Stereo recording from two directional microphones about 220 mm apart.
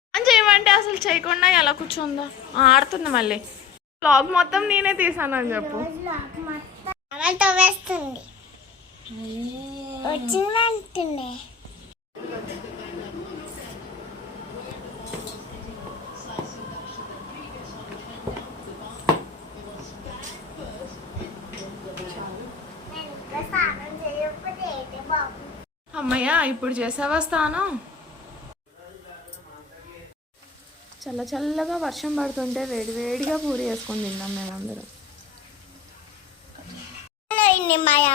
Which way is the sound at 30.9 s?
Centre (ahead or behind).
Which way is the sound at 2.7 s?
5° right (ahead or behind).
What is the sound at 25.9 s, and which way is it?
Speech, 5° right (ahead or behind).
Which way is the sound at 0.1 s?
Centre (ahead or behind).